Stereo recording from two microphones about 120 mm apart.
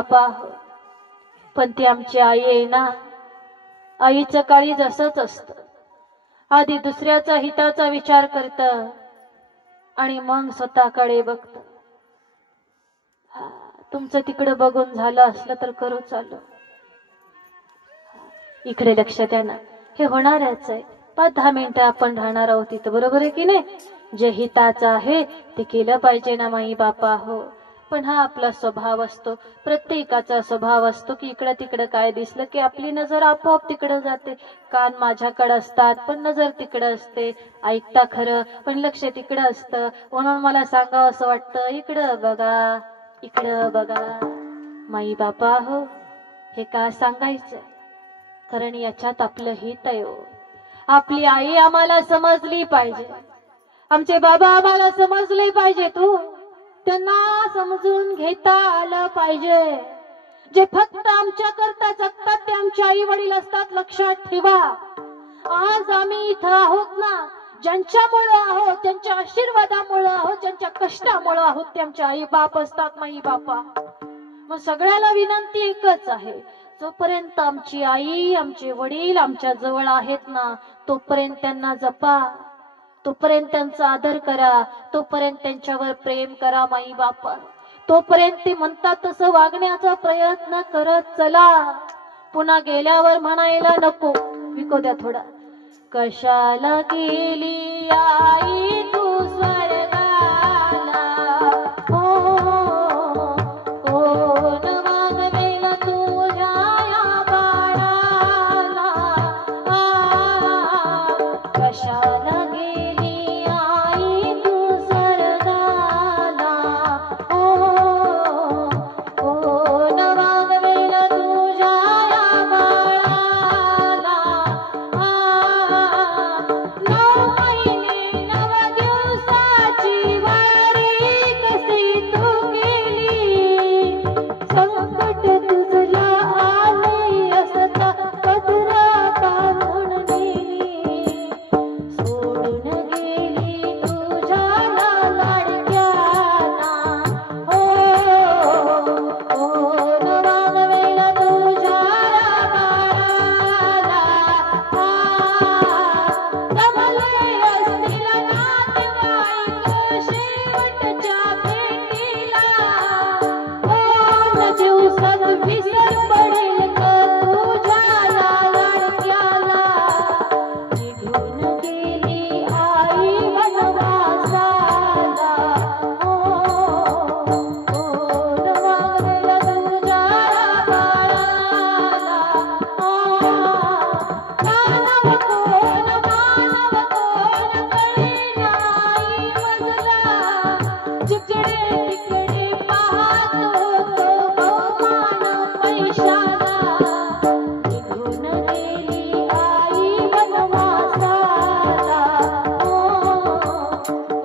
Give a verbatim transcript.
बाबा, पण ती आमची आई आहे ना. आईचं काळी जसंच असतं, आधी दुसऱ्याचा हिताचा विचार करतं आणि मग स्वतःकडे बघतं. तुमचं तिकडे बघून झालं असलं तर करू चालू. इकडे लक्ष द्या ना, हे होणारच आहे. पाच दहा मिनिटं आपण राहणार आहोत तिथं, बरोबर आहे की नाही. जे हिताचं आहे ते केलं पाहिजे ना माई बापा हो. पण हा आपला स्वभाव असतो, प्रत्येकाचा स्वभाव असतो की इकडं तिकडं काय दिसलं की आपली नजर आपोआप तिकडं जाते. कान माझ्याकडे असतात पण नजर तिकडं असते, ऐकता खरं पण लक्ष तिकडं असतं. म्हणून मला सांगावं असं वाटतं, इकडं बघा, इकडं बघा माई बापा हो. हे का सांगायचं, कारण याच्यात आपलं हित आहे हो. आपली आई आम्हाला समजली पाहिजे, आमचे बाबा आम्हाला समजले पाहिजे. तू त्यांना समजून घेता आलं पाहिजे. जे फक्त आमच्या करता जगतात ते आमचे आई वडील असतात, लक्षात ठेवा. आज आम्ही इथं आहोत ना, ज्यांच्यामुळे आहोत, ज्यांच्या आशीर्वादामुळे आहोत, ज्यांच्या कष्टामुळे आहोत, ते आमचे आई बाप असतात माई बापा. मग सगळ्याला विनंती एकच आहे, जोपर्यंत आमची आई आमचे वडील आमच्या जवळ आहेत ना, तोपर्यंत त्यांना जपा, तोपर्यंत त्यांचा आदर करा, तोपर्यंत त्यांच्यावर प्रेम करा माई बापा. तोपर्यंत ते म्हणतात तसं वागण्याचा प्रयत्न करत चला. पुन्हा गेल्यावर म्हणायला नको, विको द्या थोडा, कशाला गेली आई तू स्वर्गाला,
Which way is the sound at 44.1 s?
45° right (ahead or behind).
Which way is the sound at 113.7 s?
45° right (ahead or behind).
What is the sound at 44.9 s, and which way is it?
Speech, 40° right (ahead or behind).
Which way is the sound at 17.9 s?
40° right (ahead or behind).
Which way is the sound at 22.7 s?
45° right (ahead or behind).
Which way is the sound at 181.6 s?
50° right (ahead or behind).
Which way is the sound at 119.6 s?
45° right (ahead or behind).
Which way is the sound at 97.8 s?
45° right (ahead or behind).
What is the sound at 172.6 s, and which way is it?
Music, 45° right (ahead or behind).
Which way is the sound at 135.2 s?
45° right (ahead or behind).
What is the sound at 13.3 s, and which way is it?
A woman's voice, 40° right (ahead or behind).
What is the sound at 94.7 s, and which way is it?
Speech, 45° right (ahead or behind).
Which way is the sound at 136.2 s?
50° right (ahead or behind).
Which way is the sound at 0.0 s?
45° right (ahead or behind).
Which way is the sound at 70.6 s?
45° right (ahead or behind).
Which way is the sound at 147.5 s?
50° right (ahead or behind).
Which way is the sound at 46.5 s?
45° right (ahead or behind).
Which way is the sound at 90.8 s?
45° right (ahead or behind).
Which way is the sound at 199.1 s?
45° right (ahead or behind).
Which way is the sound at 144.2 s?
50° right (ahead or behind).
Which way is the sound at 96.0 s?
45° right (ahead or behind).